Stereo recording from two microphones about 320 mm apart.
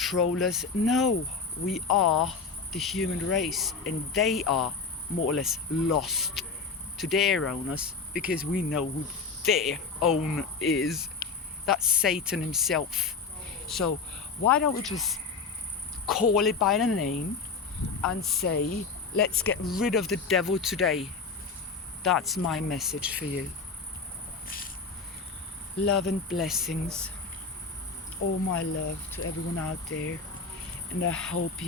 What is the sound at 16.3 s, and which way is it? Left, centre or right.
Speech, centre.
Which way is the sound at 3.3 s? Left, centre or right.
Centre.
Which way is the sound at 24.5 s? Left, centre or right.
Left.